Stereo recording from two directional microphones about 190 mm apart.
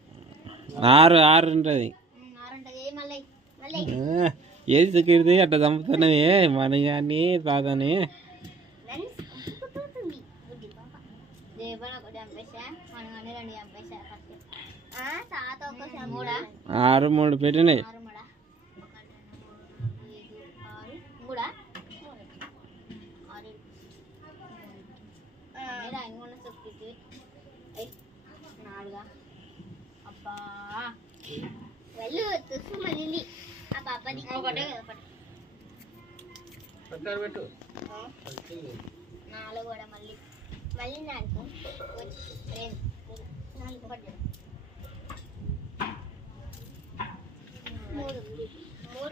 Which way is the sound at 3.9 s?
40° right (ahead or behind).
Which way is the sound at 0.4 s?
30° right (ahead or behind).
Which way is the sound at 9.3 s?
20° right (ahead or behind).